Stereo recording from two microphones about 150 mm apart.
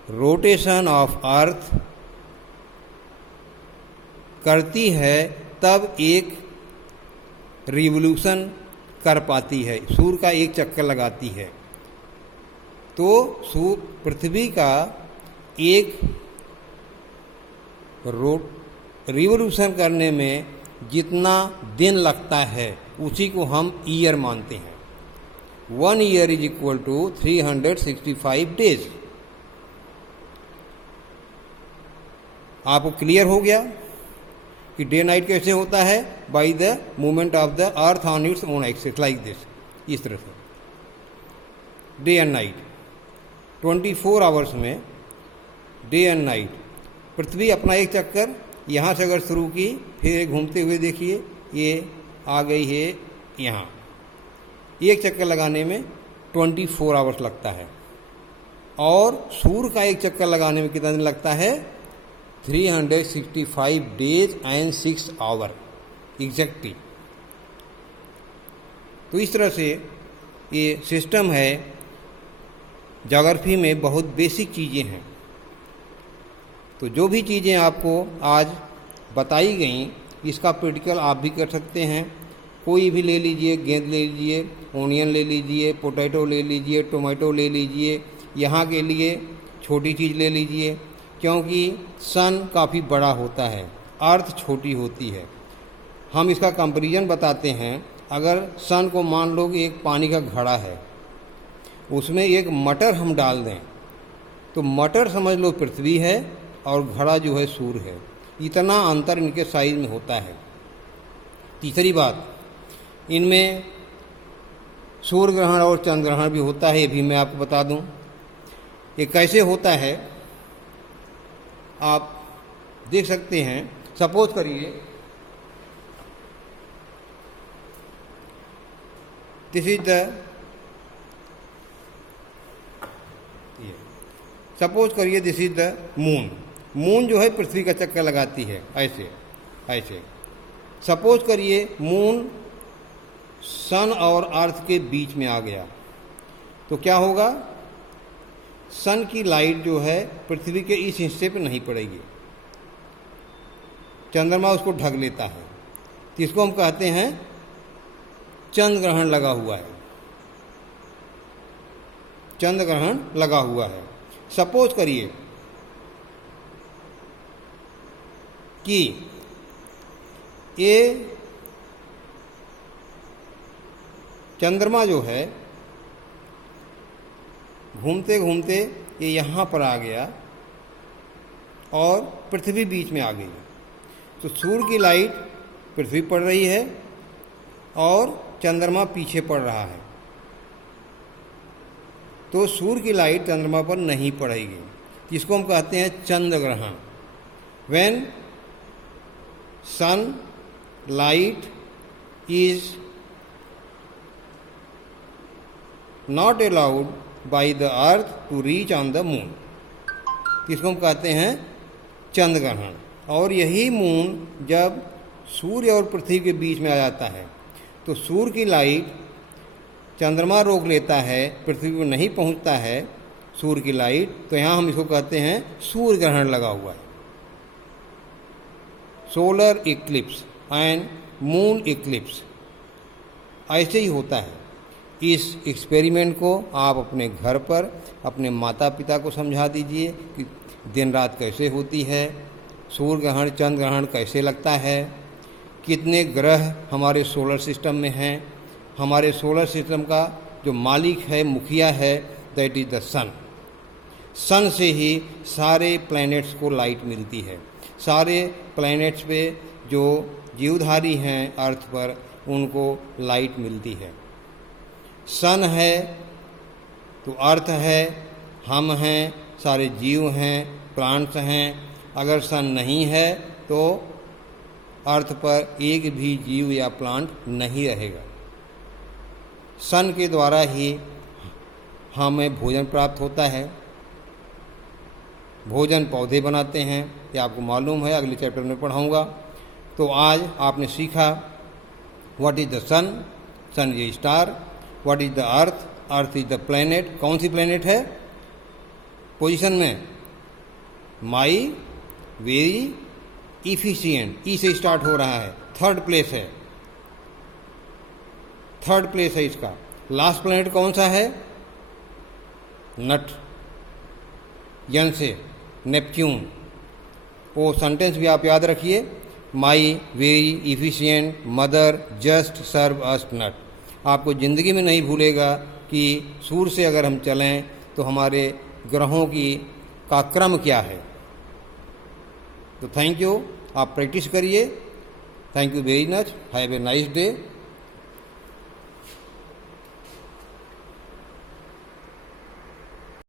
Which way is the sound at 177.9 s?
55° right (ahead or behind).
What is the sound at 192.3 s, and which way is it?
A man's voice, 60° right (ahead or behind).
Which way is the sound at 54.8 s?
50° right (ahead or behind).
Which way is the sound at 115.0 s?
30° right (ahead or behind).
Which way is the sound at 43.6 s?
45° right (ahead or behind).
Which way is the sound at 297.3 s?
45° right (ahead or behind).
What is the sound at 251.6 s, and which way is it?
A man's voice, 45° right (ahead or behind).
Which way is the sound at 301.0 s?
45° right (ahead or behind).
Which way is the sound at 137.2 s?
60° right (ahead or behind).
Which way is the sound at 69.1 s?
45° right (ahead or behind).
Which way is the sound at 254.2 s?
40° right (ahead or behind).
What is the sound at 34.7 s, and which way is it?
A man's voice, 45° right (ahead or behind).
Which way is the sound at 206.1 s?
55° right (ahead or behind).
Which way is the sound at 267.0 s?
50° right (ahead or behind).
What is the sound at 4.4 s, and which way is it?
A man's voice, 45° right (ahead or behind).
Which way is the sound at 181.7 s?
60° right (ahead or behind).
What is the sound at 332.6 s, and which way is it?
A man's voice, 40° right (ahead or behind).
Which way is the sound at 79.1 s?
40° right (ahead or behind).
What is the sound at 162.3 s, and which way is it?
A man's voice, 50° right (ahead or behind).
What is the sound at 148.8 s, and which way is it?
Speech, 45° right (ahead or behind).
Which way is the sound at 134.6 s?
55° right (ahead or behind).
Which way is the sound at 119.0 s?
50° right (ahead or behind).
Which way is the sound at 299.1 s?
40° right (ahead or behind).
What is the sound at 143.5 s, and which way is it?
Speech, 45° right (ahead or behind).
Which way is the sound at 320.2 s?
40° right (ahead or behind).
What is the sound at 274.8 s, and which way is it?
A man's voice, 45° right (ahead or behind).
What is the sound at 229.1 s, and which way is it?
A man's voice, 45° right (ahead or behind).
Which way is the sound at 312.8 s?
40° right (ahead or behind).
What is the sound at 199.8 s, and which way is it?
A man's voice, 50° right (ahead or behind).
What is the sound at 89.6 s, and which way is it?
A man's voice, 45° right (ahead or behind).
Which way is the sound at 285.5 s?
45° right (ahead or behind).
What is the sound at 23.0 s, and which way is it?
A man's voice, 40° right (ahead or behind).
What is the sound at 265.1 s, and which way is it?
A man's voice, 45° right (ahead or behind).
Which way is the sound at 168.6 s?
50° right (ahead or behind).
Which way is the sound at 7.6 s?
50° right (ahead or behind).